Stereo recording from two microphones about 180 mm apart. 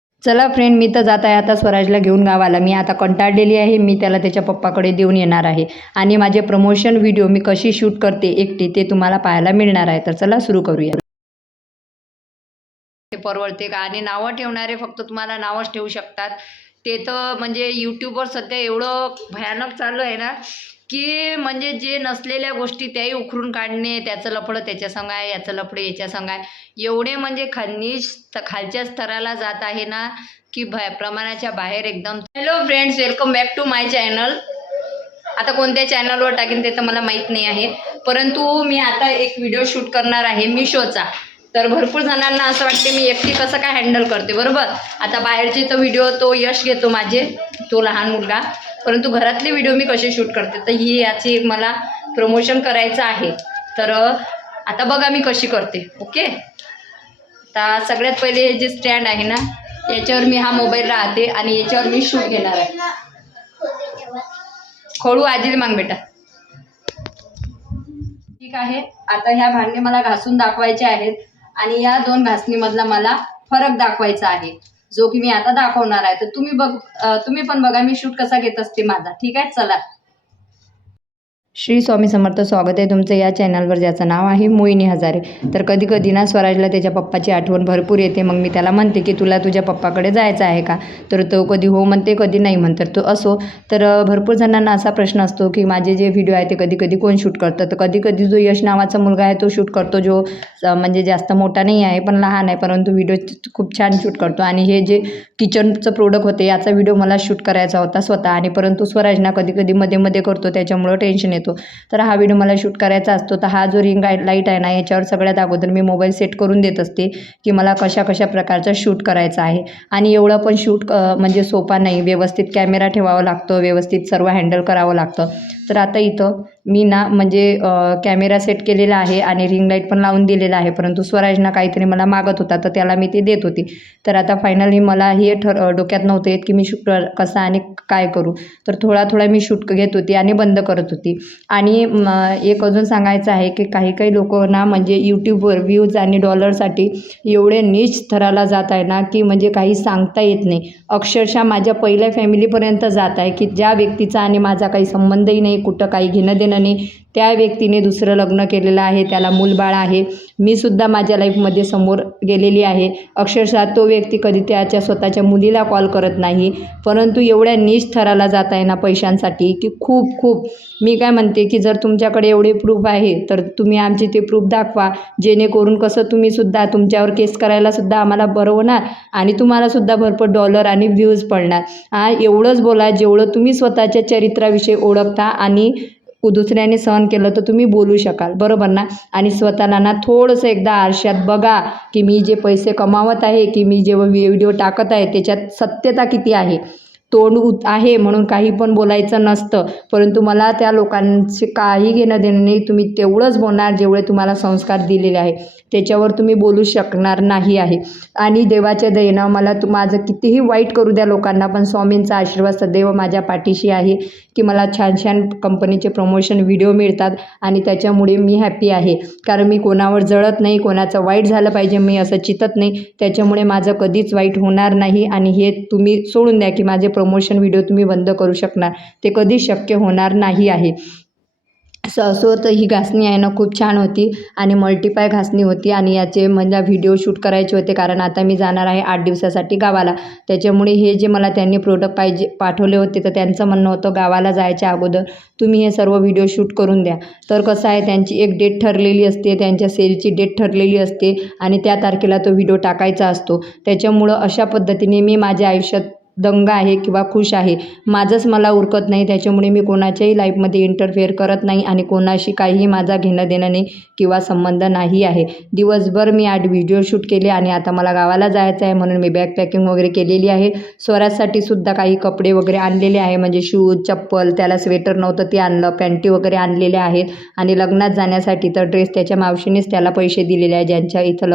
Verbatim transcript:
चला फ्रेंड, मी तर जात आहे आता स्वराजला घेऊन गावाला. मी आता कंटाळलेली आहे. मी त्याला त्याच्या पप्पाकडे देऊन येणार आहे आणि माझे प्रमोशन व्हिडिओ मी कशी शूट करते एकटी ते तुम्हाला पाहायला मिळणार आहे. तर चला सुरू करूया. ते परवडते का? आणि नावं ठेवणारे फक्त तुम्हाला नावच ठेवू शकतात. ते तर म्हणजे यूट्यूबवर सध्या एवढं भयानक चालू आहे ना की म्हणजे जे नसलेल्या गोष्टी त्याही उखरून काढणे, त्याचं लफडं त्याच्या संग आहे, याचं लफडं याच्या संग आहे, एवढे म्हणजे खानीज खालच्या स्तराला जात आहे ना की भय प्रमाणाच्या बाहेर एकदम. Hello friends, welcome back to my channel. आता कोणत्या चॅनलवर टाकेन ते तर मला माहीत नाही आहे, परंतु मी आता एक व्हिडिओ शूट करणार आहे मिशोचा. तर भरपूर जणांना असं वाटते मी एकटी कसं काय हँडल करते, बरोबर. आता बाहेरचे तर व्हिडिओ तो यश घेतो माझे, तो लहान मुलगा, परंतु घरातले व्हिडिओ मी कसे शूट करते तर ही याची एक मला प्रमोशन करायचं आहे. तर आता बघा मी कशी करते. ओके, आता सगळ्यात पहिले हे जे स्टँड आहे ना याच्यावर मी हा मोबाईल राहते आणि याच्यावर मी शूट घेणार आहे. खोळू आजीला माग बेटा. ठीक आहे, आता ह्या भांडे मला घासून दाखवायचे आहेत आणि या दोन घासणीमधला मला फरक दाखवायचा आहे जो की मी आता दाखवणार आहे. तर तुम्ही बघ तुम्ही पण बघा मी शूट कसा घेत असते माझा. ठीक आहे, चला. श्री स्वामी समर्थ. स्वागत आहे तुमचं या चॅनलवर ज्याचं नाव आहे मोहिनी हजारे. तर कधी कधी ना स्वराजला त्याच्या पप्पाची आठवण भरपूर येते. मग मी त्याला म्हणते की तुला तुझ्या पप्पाकडे जायचं आहे का, तर तो कधी हो म्हणते कधी नाही म्हणते. तो असो. तर भरपूर जणांना असा प्रश्न असतो की माझे जे व्हिडिओ आहे ते कधी कधी कोण शूट करतं. तर कधी कधी जो यश नावाचा मुलगा आहे तो शूट करतो, जो म्हणजे जास्त मोठा नाही आहे पण लहान आहे, परंतु व्हिडिओ खूप छान शूट करतो. आणि हे जे किचनचं प्रोडक्ट होते याचा व्हिडिओ मला शूट करायचा होता स्वतः, आणि परंतु स्वराजना कधी कधी मध्ये मध्ये करतो त्याच्यामुळं टेन्शन येतो. तर हा व्हिडिओ मला शूट करायचा असतो. तर हा जो रिंग लाईट आहे ना याच्यावर सगळ्यात अगोदर मी मोबाईल सेट करून देत असते की मला कशा कशा प्रकारचा शूट करायचा आहे. आणि एवढं पण शूट म्हणजे सोपा नाही, व्यवस्थित कॅमेरा ठेवावा लागतो, व्यवस्थित सर्व हँडल करावं लागतं. तर आता इथं मी ना म्हणजे कॅमेरा सेट केलेला आहे आणि रिंग लाईट पण लावून दिलेला आहे, परंतु स्वराजना काहीतरी मला मागत होता तर त्याला मी ते देत होती. तर आता फायनली मला हे ठर डोक्यात नव्हतं येत की मी शूट कसा आणि काय करू. तर थोडा थोडा मी शूट घेत होती आणि बंद करत होती. आणि एक अजून सांगायचं आहे की काही काही लोक ना म्हणजे यूट्यूबवर व्ह्यूज आणि डॉलरसाठी एवढे नीच स्तराला जात आहे ना की म्हणजे काही सांगता येत नाही. अक्षरशः माझ्या पहिल्या फॅमिलीपर्यंत जात आहे की ज्या व्यक्तीचा आणि माझा काही संबंधही नाही, कुठं काही घेणं देणं नाही, त्या व्यक्तीने दुसरं लग्न केलेलं आहे, त्याला मूलबाळ आहे. मी सुद्धा माझ्या लाईफमध्ये समोर गेलेली आहे. अक्षरशः तो व्यक्ती कधी त्याच्या स्वतःच्या मुलीला कॉल करत नाही, परंतु एवढ्या नीच स्तराला जात आहे ना पैशांसाठी की खूप खूप. मी काय म्हणते की जर तुमच्याकडे एवढे प्रूफ आहे तर तुम्ही आमचे ते प्रूफ दाखवा, जेणेकरून कसं तुम्ही सुद्धा तुमच्यावर केस करायला सुद्धा आम्हाला बरं होणार आणि तुम्हाला सुद्धा भरपूर डॉलर आणि व्ह्यूज पडणार. हा एवढंच बोला जेवढं तुम्ही स्वतःच्या चरित्राविषयी ओळखता आणि दुसऱ्याने सहन केलं तर तुम्ही बोलू शकाल, बरोबर ना. आणि स्वतःला ना थोडंसं एकदा आरशात बघा की मी जे पैसे कमावत आहे, की मी जेव्हा व्हिडिओ टाकत आहे त्याच्यात सत्यता किती आहे. तोंड आहे म्हणून काही पण बोलायचं नसतं, परंतु मला त्या लोकांचे काही घेणं देणं नाही. तुम्ही तेवढंच बोलणार जेवढे तुम्हाला संस्कार दिलेले आहे, त्याच्यावर तुम्ही बोलू शकणार नाही आहे. आणि देवाच्या दयेनं मला तू माझं कितीही वाईट करू द्या लोकांना, पण स्वामींचा आशीर्वाद सदैव माझ्या पाठीशी आहे की मला छान छान कंपनीचे प्रमोशन व्हिडिओ मिळतात आणि त्याच्यामुळे मी हॅपी आहे. कारण मी कोणावर जळत नाही, कोणाचं वाईट झालं पाहिजे मी असं चितत नाही, त्याच्यामुळे माझं कधीच वाईट होणार नाही. आणि हे तुम्ही सोडून द्या की माझे प्रमोशन व्हिडिओ तुम्ही बंद करू शकणार, ते कधी शक्य होणार नाही आहे. असो तर ही घासणी आहे ना खूप छान होती आणि मल्टीपाय घासणी होती आणि याचे म्हणजे व्हिडिओ शूट करायचे होते कारण आता मी जाणार आहे आठ दिवसासाठी गावाला. त्याच्यामुळे हे जे मला त्यांनी प्रोडक्ट पाहिजे पाठवले होते तर त्यांचं म्हणणं होतं गावाला जायच्या अगोदर तुम्ही हे सर्व व्हिडिओ शूट करून द्या. तर कसं आहे त्यांची एक डेट ठरलेली असते, त्यांच्या सेलची डेट ठरलेली असते आणि त्या तारखेला तो व्हिडिओ टाकायचा असतो. त्याच्यामुळं अशा पद्धतीने मी माझ्या आयुष्यात दंग आहे किंवा खुश आहे, माझंच मला उरकत नाही. त्याच्यामुळे मी कोणाच्याही लाईफमध्ये इंटरफेअर करत नाही आणि कोणाशी काहीही माझा घेणं देणं नाही किंवा संबंध नाही आहे. दिवसभर मी आठ व्हिडिओ शूट केले आणि आता मला गावाला जायचं आहे म्हणून मी बॅग पॅकिंग वगैरे केलेली आहे. स्वराजसाठी सुद्धा काही कपडे वगैरे आणलेले आहे, म्हणजे शूज, चप्पल, त्याला स्वेटर नव्हतं ते आणलं, पॅन्टी वगैरे आणलेल्या आहेत. आणि लग्नात जाण्यासाठी तर ड्रेस त्याच्या मावशीनेच त्याला पैसे दिलेले आहे, ज्यांच्या इथं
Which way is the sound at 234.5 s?
5° right (ahead or behind).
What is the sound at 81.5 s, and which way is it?
Speech, centre (ahead or behind).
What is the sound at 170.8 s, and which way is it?
Speech, 5° right (ahead or behind).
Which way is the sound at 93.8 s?
5° right (ahead or behind).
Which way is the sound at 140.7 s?
Centre (ahead or behind).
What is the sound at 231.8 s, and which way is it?
A woman's voice, 10° right (ahead or behind).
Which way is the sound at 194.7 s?
5° right (ahead or behind).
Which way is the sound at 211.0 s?
10° right (ahead or behind).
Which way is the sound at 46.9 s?
5° right (ahead or behind).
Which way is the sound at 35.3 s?
5° right (ahead or behind).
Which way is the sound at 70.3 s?
Centre (ahead or behind).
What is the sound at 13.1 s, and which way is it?
A woman's voice, 5° right (ahead or behind).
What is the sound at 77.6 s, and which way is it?
Speech, 5° left (ahead or behind).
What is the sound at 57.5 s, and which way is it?
A woman's voice, 5° right (ahead or behind).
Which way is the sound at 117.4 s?
Centre (ahead or behind).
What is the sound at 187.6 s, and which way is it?
A woman's voice, 15° right (ahead or behind).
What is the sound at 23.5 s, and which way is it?
A woman's voice, 5° right (ahead or behind).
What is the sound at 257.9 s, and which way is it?
Speech, centre (ahead or behind).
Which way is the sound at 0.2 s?
5° left (ahead or behind).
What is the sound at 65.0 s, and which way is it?
A woman's voice, centre (ahead or behind).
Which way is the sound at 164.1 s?
10° right (ahead or behind).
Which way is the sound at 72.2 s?
Centre (ahead or behind).